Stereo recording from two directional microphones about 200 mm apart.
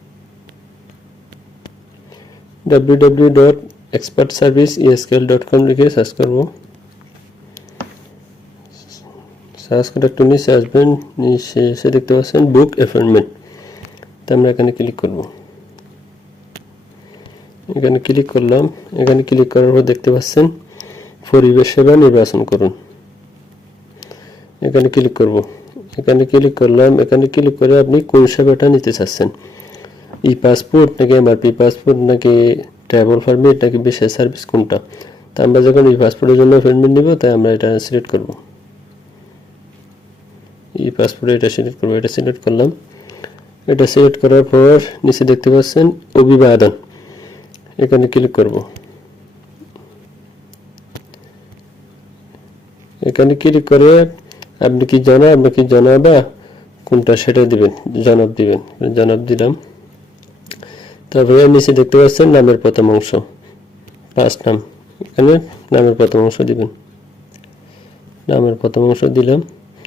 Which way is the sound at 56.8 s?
25° left (ahead or behind).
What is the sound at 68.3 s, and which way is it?
Speech, 25° left (ahead or behind).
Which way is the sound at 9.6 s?
20° left (ahead or behind).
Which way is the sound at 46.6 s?
20° left (ahead or behind).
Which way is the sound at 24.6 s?
20° left (ahead or behind).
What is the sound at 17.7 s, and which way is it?
Speech, 20° left (ahead or behind).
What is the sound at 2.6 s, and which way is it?
Speech, 20° left (ahead or behind).